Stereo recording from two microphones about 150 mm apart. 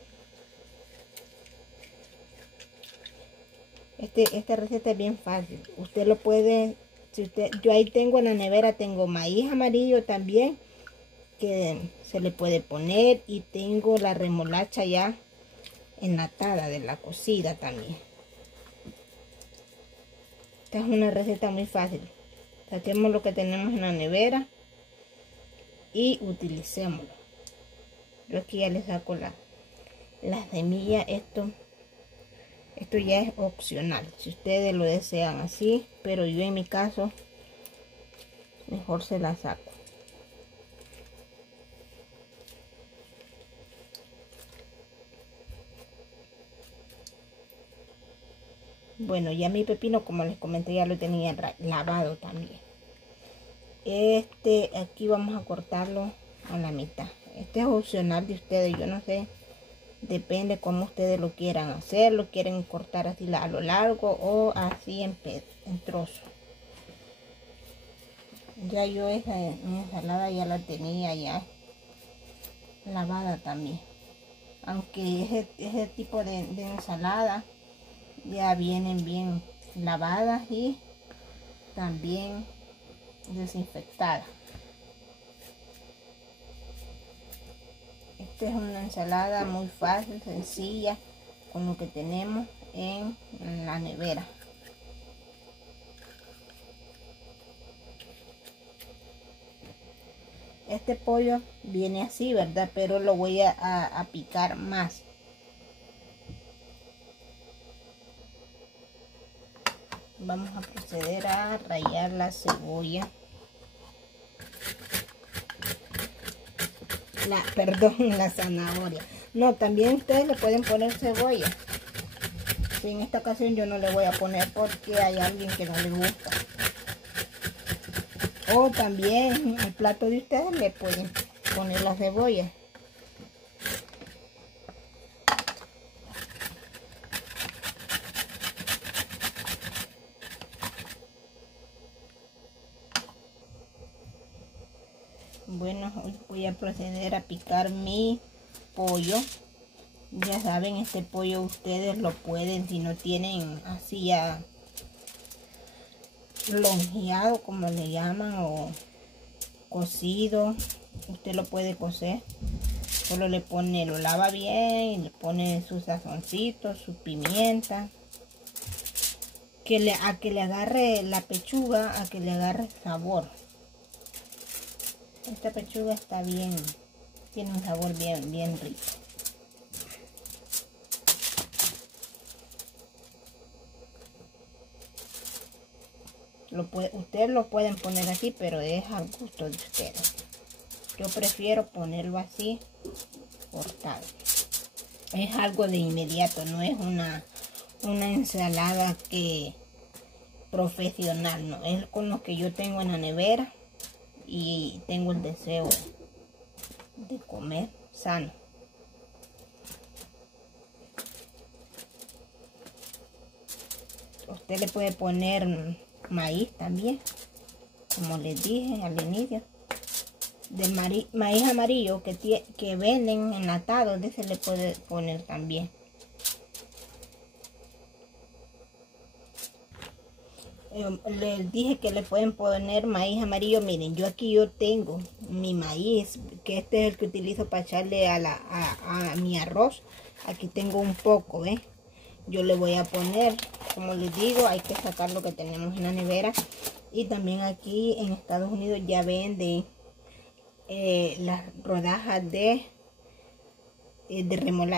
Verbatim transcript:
Este, esta receta es bien fácil. Usted lo puede, si usted, yo ahí tengo en la nevera, tengo maíz amarillo también, que se le puede poner, y tengo la remolacha ya enlatada de la cocida también. Esta es una receta muy fácil. Saquemos lo que tenemos en la nevera y utilicémoslo. Yo aquí ya le saco la, la semilla. Esto, esto ya es opcional, si ustedes lo desean así, pero yo en mi caso mejor se la saco. Bueno, ya mi pepino, como les comenté, ya lo tenía lavado también. Este, aquí vamos a cortarlo a la mitad. Este es opcional de ustedes, yo no sé, depende cómo ustedes lo quieran hacer. Lo quieren cortar así a lo largo o así en, en trozos. Ya yo esa ensalada ya la tenía ya lavada también. Aunque ese, ese tipo de, de ensalada ya vienen bien lavadas y también desinfectadas. Esta es una ensalada muy fácil, sencilla, con lo que tenemos en la nevera. Este pollo viene así, ¿verdad? Pero lo voy a, a, a picar más. Vamos a proceder a rallar la cebolla. La, perdón, la zanahoria. No, también ustedes le pueden poner cebolla. Sí, en esta ocasión yo no le voy a poner porque hay alguien que no le gusta. O también al plato de ustedes le pueden poner la cebolla. Bueno, hoy voy a proceder a picar mi pollo. Ya saben, este pollo ustedes lo pueden, si no tienen así ya longeado, como le llaman, o cocido, usted lo puede cocer. Solo le pone, lo lava bien, le pone su sazoncito, su pimienta, que le, a que le agarre la pechuga, a que le agarre sabor. Esta pechuga está bien, tiene un sabor bien, bien rico. Lo puede, ustedes lo pueden poner así, pero es al gusto de ustedes. Yo prefiero ponerlo así, cortado. Es algo de inmediato, no es una, una ensalada que profesional, no. Es con lo que yo tengo en la nevera. Y tengo el deseo de comer sano. Usted le puede poner maíz también, como les dije al inicio. Del maíz, maíz amarillo que, tie, que venden enlatado, de ese le puede poner también. Les dije que le pueden poner maíz amarillo. Miren, yo aquí yo tengo mi maíz, que este es el que utilizo para echarle a, la, a, a mi arroz. Aquí tengo un poco, ¿eh? Yo le voy a poner, como les digo, hay que sacar lo que tenemos en la nevera. Y también aquí en Estados Unidos ya venden eh, las rodajas de, eh, de remolacha.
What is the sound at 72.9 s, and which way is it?
Speech, 30° left (ahead or behind).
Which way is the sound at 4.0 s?
45° left (ahead or behind).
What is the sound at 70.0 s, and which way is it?
Speech, 40° left (ahead or behind).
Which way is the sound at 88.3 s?
25° left (ahead or behind).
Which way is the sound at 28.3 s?
65° left (ahead or behind).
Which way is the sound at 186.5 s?
55° left (ahead or behind).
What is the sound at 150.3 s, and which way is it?
Speech, 35° left (ahead or behind).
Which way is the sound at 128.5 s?
50° left (ahead or behind).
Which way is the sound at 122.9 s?
55° left (ahead or behind).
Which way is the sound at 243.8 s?
45° left (ahead or behind).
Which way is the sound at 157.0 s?
45° left (ahead or behind).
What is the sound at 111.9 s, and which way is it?
Speech, 50° left (ahead or behind).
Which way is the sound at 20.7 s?
60° left (ahead or behind).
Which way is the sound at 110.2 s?
55° left (ahead or behind).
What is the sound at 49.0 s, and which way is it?
Speech, 50° left (ahead or behind).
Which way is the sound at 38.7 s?
40° left (ahead or behind).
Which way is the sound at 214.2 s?
50° left (ahead or behind).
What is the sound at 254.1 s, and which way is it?
Speech, 65° left (ahead or behind).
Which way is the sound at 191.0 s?
50° left (ahead or behind).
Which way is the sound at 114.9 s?
5° left (ahead or behind).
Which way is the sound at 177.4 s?
45° left (ahead or behind).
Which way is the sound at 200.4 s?
55° left (ahead or behind).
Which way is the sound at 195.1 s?
50° left (ahead or behind).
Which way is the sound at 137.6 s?
Centre (ahead or behind).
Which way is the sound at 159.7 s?
50° left (ahead or behind).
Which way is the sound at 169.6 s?
50° left (ahead or behind).